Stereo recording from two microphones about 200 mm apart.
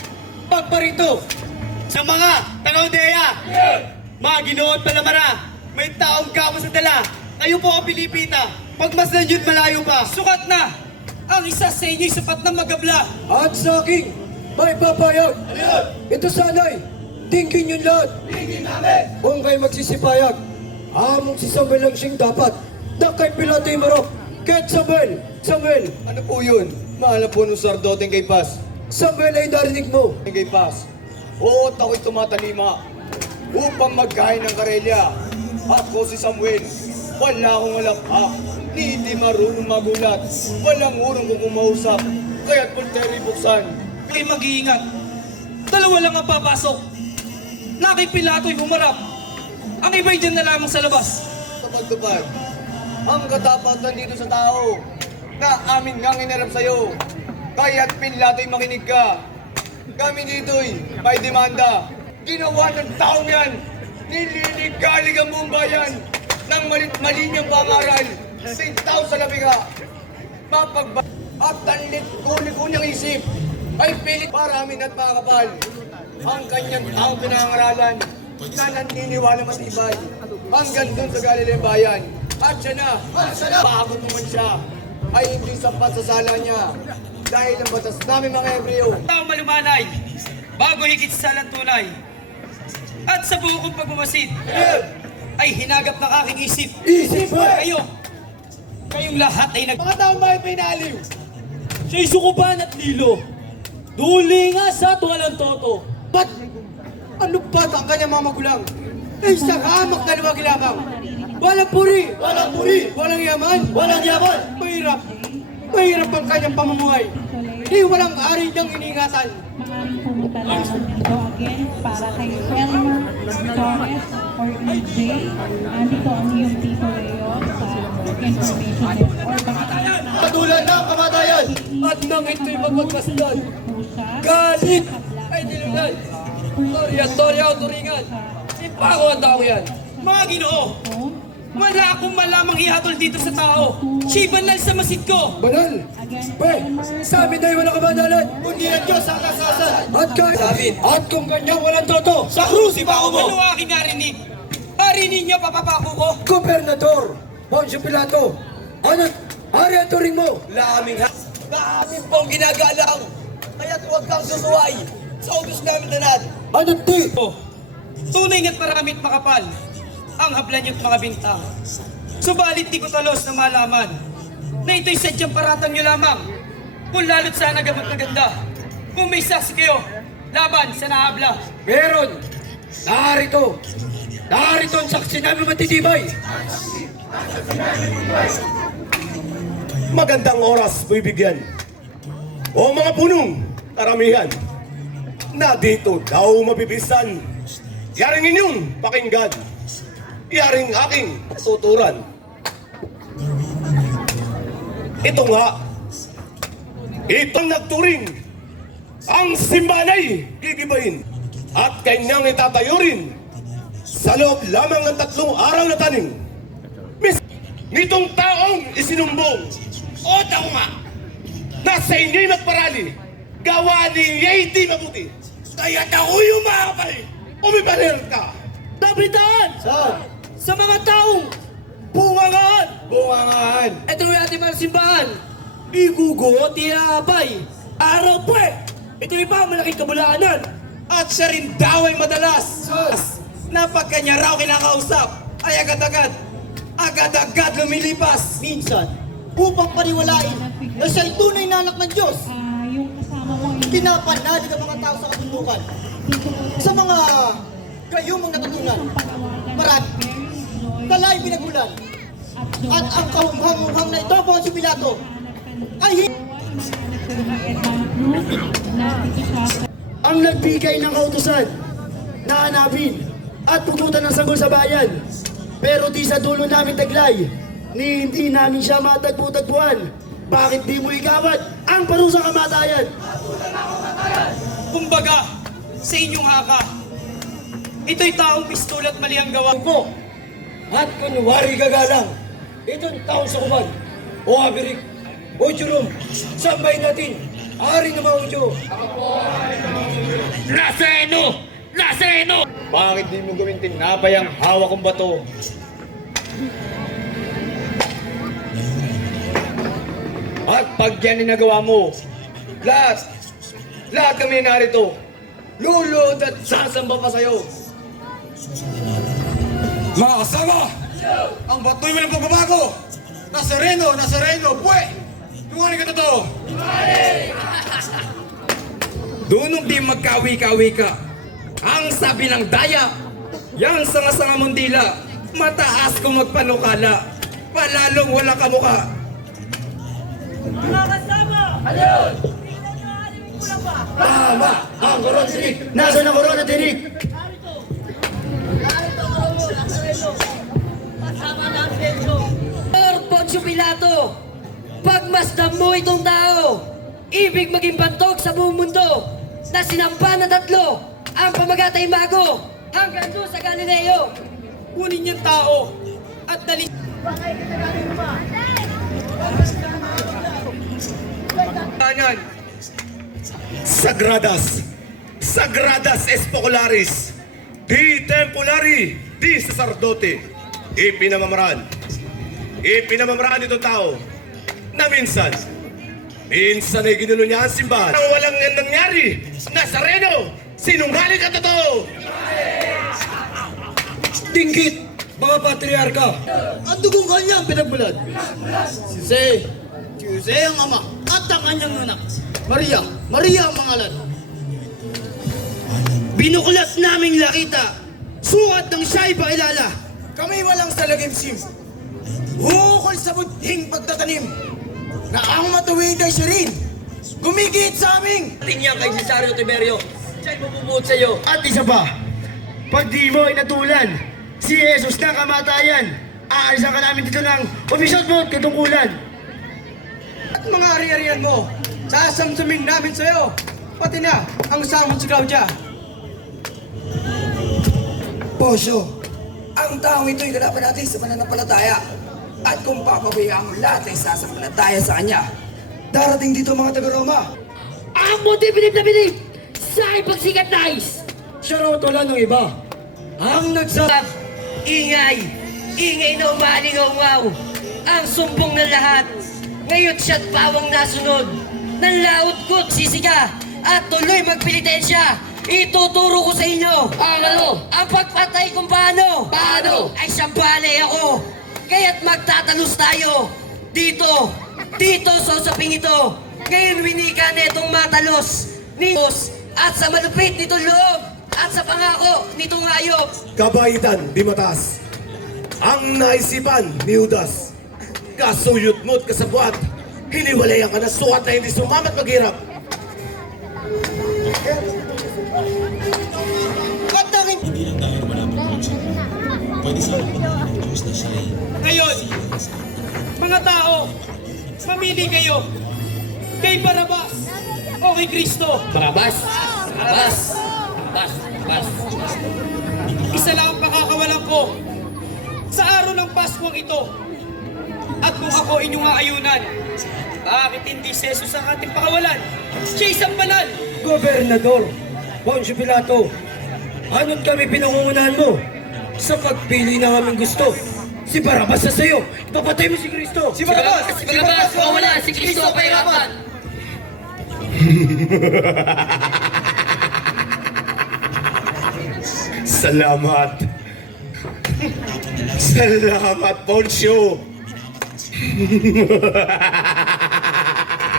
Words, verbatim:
Pagparito sa mga taga-Odeya, mga Ginoo at Palamara, may taong kamo sa dala. Kayo po ang Pilipita, pagmasdan yun malayo pa. Sukat na ang isa sa inyo'y sapat na magabla. At sa aking may papayag. Ano yun? Ito sana'y tingin yun lahat. Tingin namin. Kung kayo magsisipayag, among si Samuel lang siyang dapat na kay Pilatay Marok. Kahit Samuel, Samuel. Ano po yun? Mahal po nung sardoteng kay Paz. Samuel ay narinig mo. Kay Paz. Oo, at ako'y tumatalima upang magkain ng karelya. Ako si Samuel. Wala akong alapak. Hindi marunong magulat. Walang urong kung kumausap. Kaya't pulteri buksan. Kayo mag-iingat. Dalawa lang ang papasok. Na kay Pilato'y humarap. Ang iba'y dyan na lamang sa labas. Tupad-tupad. Ang katapatan dito sa tao na amin ngang inarap sa'yo. Kaya't Pilato'y makinig ka. Kami dito'y may demanda. Ginawa ng taong yan. Nililigalig ang buong bayan ng malit-mali niyang pangaral. Sintaw sa labiga. Mapagba at talit ko niyang isip ay pilit para amin at mga kapal. Ang kanyang taong pinangaralan na naniniwala matibay hanggang dun sa Galileang bayan. At siya na, bago naman siya, ay hindi sapat sa sala niya dahil ang batas namin mga Hebreo. Taong malumanay, bago higit sa salang tunay, at sa buo kong pagmamasid, ay hinagap ng aking isip. Isip mo! Kayo, kayong lahat ay nag... Mga taong may pinaliw, siya'y sukuban at lilo, dulinga sa tuwalang toto. Ba't? Ano ba't ang kanyang mga magulang? Ay sa hamak na luwag-ilabang. Walang puri! Walang puri! Walang yaman! Walang yaman! Mahirap! Mahirap ang kanyang pamumuhay. Di walang ari niyang iningatan. Ito again, para kay Elmer Torres or E J. Andito ang iyong Tito Leo sa information or pakatayan! Patulan ng kamatayan! At nang ito'y magpagmasdan, galit ay nilunan. Torya-torya o turingan. Ipako ang tao yan. Mga Ginoo, wala akong malamang ihatol dito sa tao. Siya'y banal sa masid ko. Banal? Pe, sa amin ay walang kabanalan. Kundi ang Diyos ang kasasan. At kahit, at kung kanyang walang toto, sa krus ipako mo. Ano aking narinig? Harinig niyo papapako ko? Gobernador, Poncio Pilato, ano't hari ang turing mo? Laming ha. Namin pong ginagalang. Kaya't huwag kang susuway sa utos namin tanad. Ano't di? Oh, tunay nga't maramit makapal ang hablan niyong mga bintang. Subalit di ko talos na malaman na ito'y sadyang paratang niyo lamang. Kung lalo't sana gamot na ganda, kung may saksi kayo laban sa nahabla. Meron! Narito! Narito ang saksi namin matitibay! Magandang oras po ibigyan. O mga punong karamihan na dito daw mabibisan. Yaring inyong pakinggan. Yaring aking tuturan. Ito nga, itong nagturing ang simbahan ay gigibahin at kanyang itatayo rin sa loob lamang ng tatlong araw na taning. Mis nitong taong isinumbong o tao nga na sa inyo'y magparali gawa niya'y di mabuti. Kaya tao'y umakapal umipalir ka. Nabitaan! Saan? Sa mga taong bungangaan! Bungangaan! Ito yung ating mga simbahan. Igugo, tinapay. Araw po eh! Ito yung pa malaking kabulaanan. At siya rin daw ay madalas. Sus! Na pagka niya raw kinakausap, ay agad-agad, agad-agad lumilipas. Minsan, upang paniwalain na siya'y tunay na anak ng Diyos. Pinapanalig ang mga tao sa katundukan. Sa mga kayo mong natutunan, marami, talay pinagmulan. At ang kahumhang-humhang na ito, Poncio Pilato, ay ang nagbigay ng kautusan na hanapin at pugutan ng sanggol sa bayan. Pero di sa dulo namin taglay, ni hindi namin siya matagpo-tagpuan. Bakit di mo igawad ang parusang kamatayan? Kumbaga, sa inyong haka, ito'y taong pistol at mali ang gawa ko. At kunwari gagalang, itong taon sa kuman, o abirik, o jurum, sambay natin, ari na maudyo. Ako po, ari na maudyo. Naseno! Naseno! Bakit di mo gawin tinapay ang hawak kong bato? At pag yan inagawa mo, lahat, lahat kami narito, lulod at sasamba pa sa'yo. Mga kasama, ang bato'y walang pagbabago. Nazareno, Nazareno, buwe! Lunganin ka na to! Dunong di magkawi-kawi ka. Ang sabi ng daya, yang sanga-sanga mong dila, mataas kung magpanukala, palalong wala kamukha. Mga kasama! Ayun! Tingnan nyo, alimin ko lang ba? Tama! Ang koron tinig! Nasaan ang koron na tinig? Narito! Narito ang koron, Nazareno! Kasama na ang Pedro! Lord Poncio Pilato, pagmasdan mo itong tao, ibig maging bantog sa buong mundo, na sinampa na tatlo, ang pamagatay mago, hanggang doon sa Galileo. Kunin niyang tao, at dali... Bakay ka na galing ba? Kanyan, Sagradas, Sagradas Espocularis, di Tempulari, di Sacerdote, ipinamamaraan, ipinamamaraan itong tao, na minsan, minsan ay ginulo niya ang simbahan. Ang walang nangyari, Nazareno, sinungaling ka totoo! Tinggit, mga patriarka, ang dugong kanyang pinagbulan. Si Jose, si Jose ang ama, at ang kanyang anak, Maria, Maria ang pangalan. Binuklat naming lakita, sukat ng siya'y pakilala. Kami walang salagimsim, hukol sa budhing pagtatanim, na ang matuwid ay siya rin, gumigit sa aming. Tingnan kay Cesario Tiberio, siya'y mabubuot sa iyo. At isa pa, pag di mo inatulan, si Jesus na kamatayan, aalisan ka namin dito ng official vote katungkulan. At mga ari-arian mo, sasamsumin namin sa iyo, pati na ang samon si Claudia. Poncio, ang taong ito'y kalaban natin sa pananampalataya. At kung papabayaan ang lahat ay sasampalataya sa kanya, darating dito mga taga-Roma. Ang mundi bilib na bilib sa ipagsikat nais. Siya raw tula ng iba. Ang nagsasab, ingay, ingay na umalingaw-ngaw. Ang sumbong ng lahat, ngayon siya't pawang nasunod. Nanlaot ko't sisiga at tuloy magpilitensya. Ituturo ko sa inyo ang ano, ang pagpatay kung paano. Paano? Ay siyambalay ako. Kaya't magtatalos tayo. Dito, dito sa usaping ito. Ngayon winika na itong matalos nitos at sa malupit nitong loob at sa pangako nitong hayop. Kabaitan di matas ang naisipan ni Judas. Kasuyot mo't kasabwat, hiniwalayan ka na sukat na hindi sumamat maghirap. At nangin hindi lang tayo malapit ng Diyos. Pwede sa mga ng Diyos na siya. Ngayon, mga tao, mamili kayo kay Barabas o kay Kristo. Barabas? Barabas? Barabas? Barabas? Isa lang ang pakakawalan ko sa araw ng Paskong ito. At kung ako inyong aayunan, bakit hindi si Jesus ang ating pakawalan? Siya isang banal. Gobernador Poncio Pilato, ano't kami pinangungunahan mo sa pagpili na aming gusto? Si Barabas sa sayo, ipapatay mo si Kristo. Si Barabas! Si Barabas, mawala! Si Kristo pahirapan! Salamat! Salamat, Poncio!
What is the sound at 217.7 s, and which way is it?
A man's voice, 65° left (ahead or behind).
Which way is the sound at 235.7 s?
40° left (ahead or behind).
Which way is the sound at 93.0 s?
65° left (ahead or behind).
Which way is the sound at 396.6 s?
45° left (ahead or behind).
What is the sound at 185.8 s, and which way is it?
A man's voice, 45° left (ahead or behind).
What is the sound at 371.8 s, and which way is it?
A man's voice, 65° left (ahead or behind).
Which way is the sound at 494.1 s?
45° left (ahead or behind).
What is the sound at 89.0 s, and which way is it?
A man's voice, 60° left (ahead or behind).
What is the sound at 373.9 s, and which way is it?
A man's voice, 65° left (ahead or behind).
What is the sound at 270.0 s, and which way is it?
A man's voice, 45° left (ahead or behind).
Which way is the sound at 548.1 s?
60° left (ahead or behind).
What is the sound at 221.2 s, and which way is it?
Music, 45° left (ahead or behind).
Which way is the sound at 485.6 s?
50° left (ahead or behind).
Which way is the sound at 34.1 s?
45° left (ahead or behind).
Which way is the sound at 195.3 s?
55° left (ahead or behind).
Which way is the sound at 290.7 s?
60° left (ahead or behind).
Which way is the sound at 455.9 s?
45° left (ahead or behind).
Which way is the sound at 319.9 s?
40° left (ahead or behind).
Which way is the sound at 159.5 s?
60° left (ahead or behind).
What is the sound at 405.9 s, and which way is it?
Speech, 45° left (ahead or behind).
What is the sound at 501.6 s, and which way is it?
A man's voice, 45° left (ahead or behind).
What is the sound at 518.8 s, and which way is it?
Speech, 60° left (ahead or behind).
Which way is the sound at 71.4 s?
40° left (ahead or behind).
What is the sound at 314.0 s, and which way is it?
A man's voice, 60° left (ahead or behind).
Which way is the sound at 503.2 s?
50° left (ahead or behind).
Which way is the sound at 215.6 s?
45° left (ahead or behind).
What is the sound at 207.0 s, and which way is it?
A man's voice, 40° left (ahead or behind).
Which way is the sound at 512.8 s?
40° left (ahead or behind).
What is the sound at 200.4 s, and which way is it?
A man's voice, 70° left (ahead or behind).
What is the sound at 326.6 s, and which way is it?
Crowd, 40° left (ahead or behind).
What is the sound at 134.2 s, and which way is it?
Speech, 40° left (ahead or behind).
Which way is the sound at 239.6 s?
40° left (ahead or behind).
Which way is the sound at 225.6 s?
45° left (ahead or behind).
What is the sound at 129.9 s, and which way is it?
A man's voice, 40° left (ahead or behind).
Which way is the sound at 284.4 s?
40° left (ahead or behind).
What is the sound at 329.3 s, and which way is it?
A man's voice, 45° left (ahead or behind).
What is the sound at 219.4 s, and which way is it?
Music, 45° left (ahead or behind).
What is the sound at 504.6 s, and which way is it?
Speech, 40° left (ahead or behind).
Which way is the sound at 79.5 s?
35° left (ahead or behind).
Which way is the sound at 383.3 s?
65° left (ahead or behind).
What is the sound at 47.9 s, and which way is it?
A man's voice, 45° left (ahead or behind).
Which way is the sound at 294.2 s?
65° left (ahead or behind).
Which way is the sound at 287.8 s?
45° left (ahead or behind).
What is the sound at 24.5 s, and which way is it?
A man's voice, 45° left (ahead or behind).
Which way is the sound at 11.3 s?
40° left (ahead or behind).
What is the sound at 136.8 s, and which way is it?
A man's voice, 40° left (ahead or behind).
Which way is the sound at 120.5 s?
40° left (ahead or behind).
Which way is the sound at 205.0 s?
45° left (ahead or behind).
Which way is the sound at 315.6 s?
45° left (ahead or behind).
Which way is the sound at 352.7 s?
45° left (ahead or behind).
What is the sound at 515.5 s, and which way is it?
Speech, 40° left (ahead or behind).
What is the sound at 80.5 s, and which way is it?
A man's voice, 50° left (ahead or behind).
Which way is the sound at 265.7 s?
45° left (ahead or behind).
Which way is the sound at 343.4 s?
45° left (ahead or behind).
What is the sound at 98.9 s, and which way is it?
A man's voice, 40° left (ahead or behind).